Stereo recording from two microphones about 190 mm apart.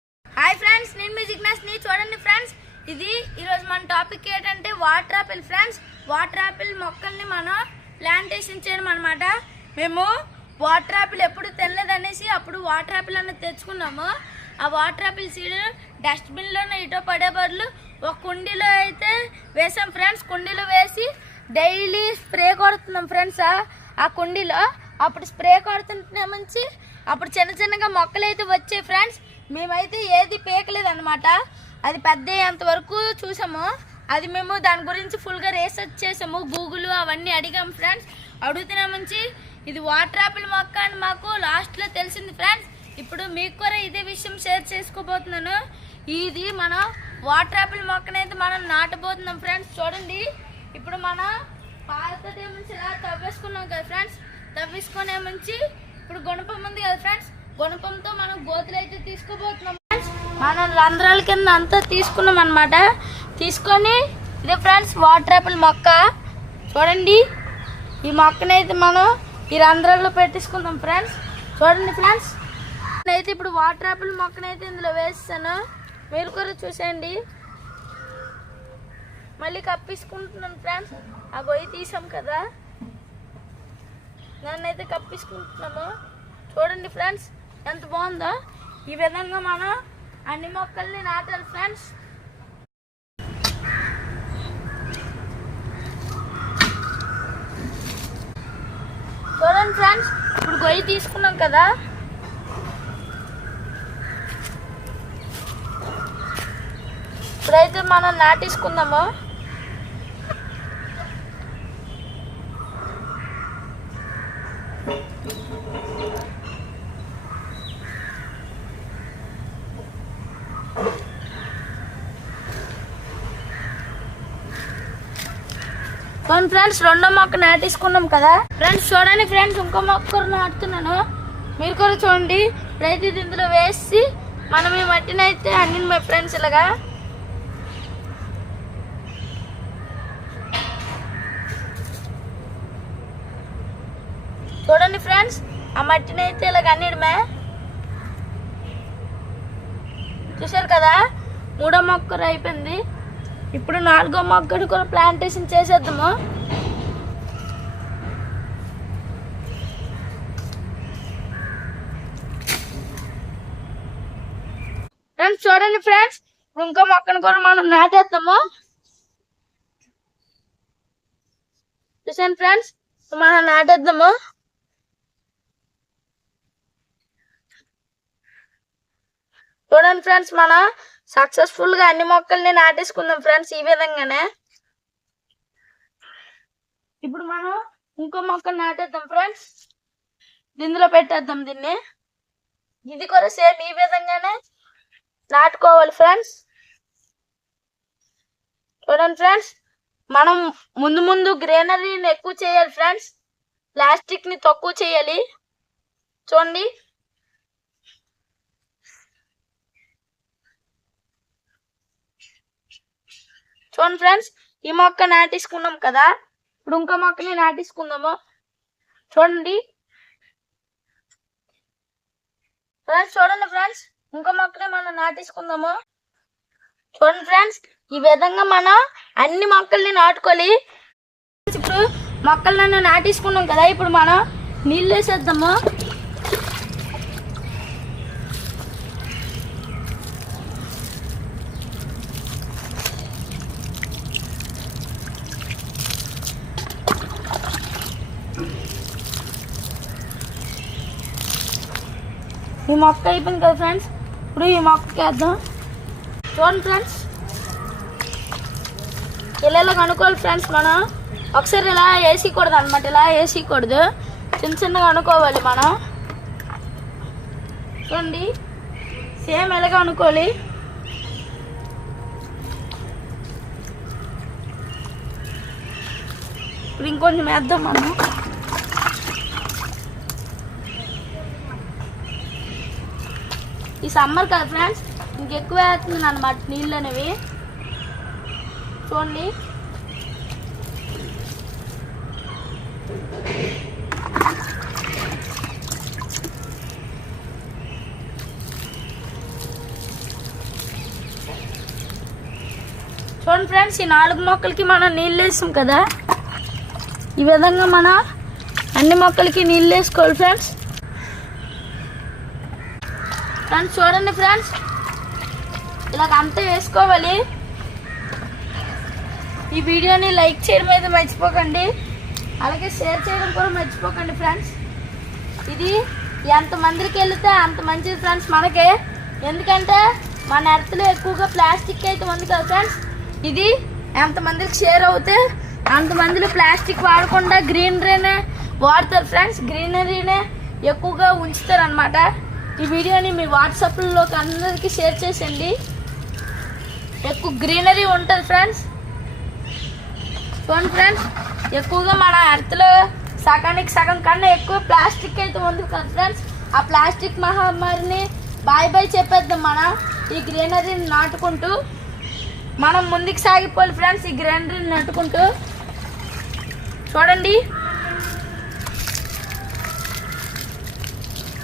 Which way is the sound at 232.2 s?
5° right (ahead or behind).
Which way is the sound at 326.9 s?
5° right (ahead or behind).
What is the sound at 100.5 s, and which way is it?
A woman's voice, 5° left (ahead or behind).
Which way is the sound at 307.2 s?
15° right (ahead or behind).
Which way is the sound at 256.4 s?
5° left (ahead or behind).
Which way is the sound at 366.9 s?
Centre (ahead or behind).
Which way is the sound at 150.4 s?
Centre (ahead or behind).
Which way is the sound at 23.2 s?
10° right (ahead or behind).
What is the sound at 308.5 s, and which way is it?
Speech, centre (ahead or behind).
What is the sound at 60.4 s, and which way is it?
A woman's voice, centre (ahead or behind).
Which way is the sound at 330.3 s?
5° right (ahead or behind).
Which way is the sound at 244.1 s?
15° right (ahead or behind).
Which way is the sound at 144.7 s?
Centre (ahead or behind).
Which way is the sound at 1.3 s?
10° right (ahead or behind).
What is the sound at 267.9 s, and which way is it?
A woman's voice, centre (ahead or behind).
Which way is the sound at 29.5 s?
15° left (ahead or behind).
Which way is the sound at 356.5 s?
Centre (ahead or behind).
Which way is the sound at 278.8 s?
10° left (ahead or behind).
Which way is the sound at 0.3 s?
Centre (ahead or behind).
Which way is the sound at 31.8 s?
10° left (ahead or behind).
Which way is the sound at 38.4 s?
Centre (ahead or behind).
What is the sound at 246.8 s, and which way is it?
Trickle, 30° right (ahead or behind).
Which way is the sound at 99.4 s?
5° right (ahead or behind).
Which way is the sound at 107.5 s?
5° right (ahead or behind).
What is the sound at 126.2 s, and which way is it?
A woman's voice, 10° left (ahead or behind).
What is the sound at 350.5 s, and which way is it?
Speech, 20° right (ahead or behind).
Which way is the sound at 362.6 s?
10° right (ahead or behind).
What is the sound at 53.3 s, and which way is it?
A woman's voice, 5° left (ahead or behind).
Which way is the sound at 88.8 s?
10° right (ahead or behind).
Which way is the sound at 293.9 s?
10° left (ahead or behind).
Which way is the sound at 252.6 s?
10° right (ahead or behind).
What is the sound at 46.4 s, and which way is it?
A woman's voice, centre (ahead or behind).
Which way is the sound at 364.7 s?
20° right (ahead or behind).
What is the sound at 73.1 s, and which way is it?
A woman's voice, centre (ahead or behind).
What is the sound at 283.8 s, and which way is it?
A woman's voice, 5° left (ahead or behind).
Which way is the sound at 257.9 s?
10° left (ahead or behind).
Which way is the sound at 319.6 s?
15° right (ahead or behind).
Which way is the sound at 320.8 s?
15° right (ahead or behind).